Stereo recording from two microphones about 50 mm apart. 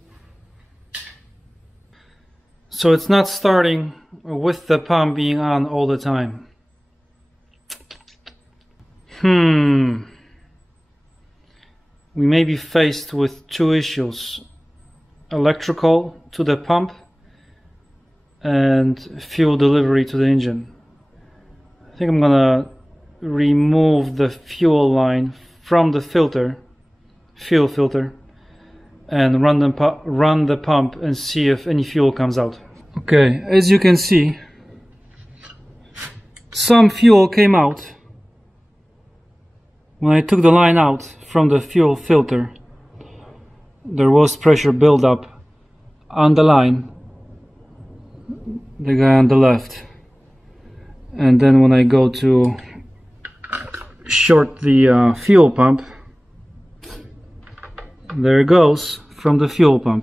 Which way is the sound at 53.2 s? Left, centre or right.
Right.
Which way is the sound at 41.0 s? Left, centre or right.
Centre.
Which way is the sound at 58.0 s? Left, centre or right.
Centre.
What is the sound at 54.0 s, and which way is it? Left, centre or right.
Speech, centre.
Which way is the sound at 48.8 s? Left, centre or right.
Centre.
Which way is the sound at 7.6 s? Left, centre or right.
Centre.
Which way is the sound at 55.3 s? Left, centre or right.
Right.